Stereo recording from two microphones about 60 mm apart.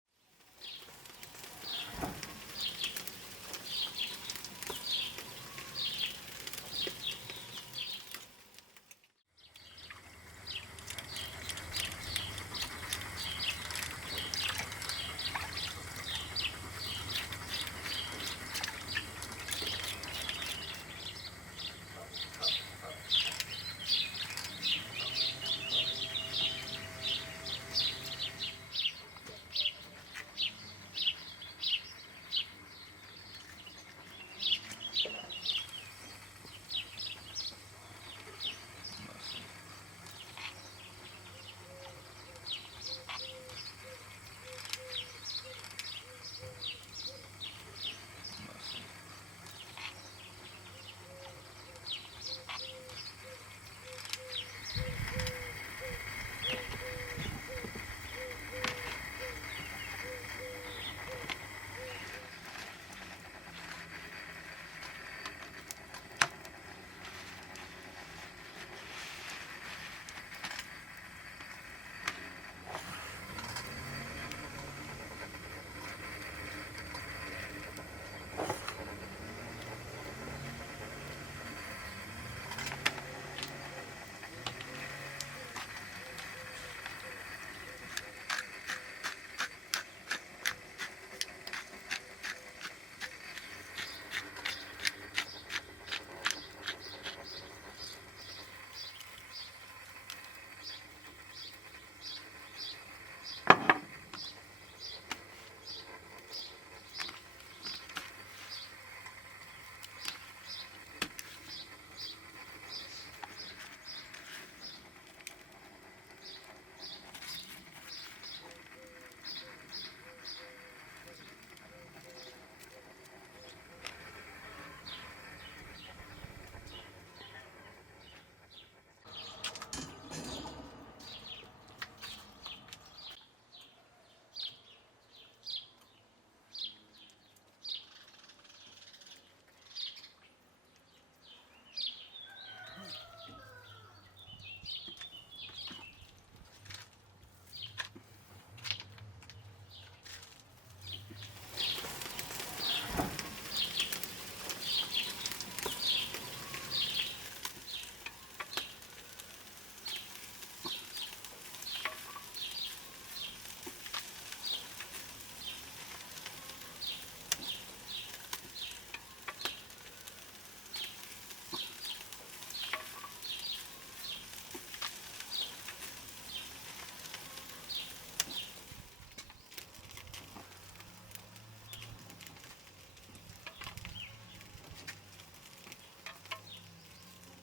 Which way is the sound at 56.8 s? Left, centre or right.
Left.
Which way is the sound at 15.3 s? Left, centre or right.
Centre.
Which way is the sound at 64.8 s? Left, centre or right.
Centre.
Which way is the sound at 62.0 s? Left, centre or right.
Centre.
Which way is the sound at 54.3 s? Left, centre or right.
Left.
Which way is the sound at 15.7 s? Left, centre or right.
Centre.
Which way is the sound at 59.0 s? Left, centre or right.
Left.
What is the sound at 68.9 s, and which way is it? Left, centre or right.
Vehicle, centre.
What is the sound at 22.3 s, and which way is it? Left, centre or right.
Bird, centre.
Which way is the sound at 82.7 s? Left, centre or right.
Centre.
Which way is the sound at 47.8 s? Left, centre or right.
Left.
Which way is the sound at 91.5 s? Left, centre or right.
Centre.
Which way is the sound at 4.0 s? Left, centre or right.
Centre.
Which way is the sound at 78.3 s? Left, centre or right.
Right.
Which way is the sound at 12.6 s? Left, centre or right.
Centre.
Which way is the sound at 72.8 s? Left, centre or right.
Right.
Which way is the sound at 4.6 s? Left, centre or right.
Centre.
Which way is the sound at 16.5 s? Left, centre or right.
Centre.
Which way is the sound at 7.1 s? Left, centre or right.
Centre.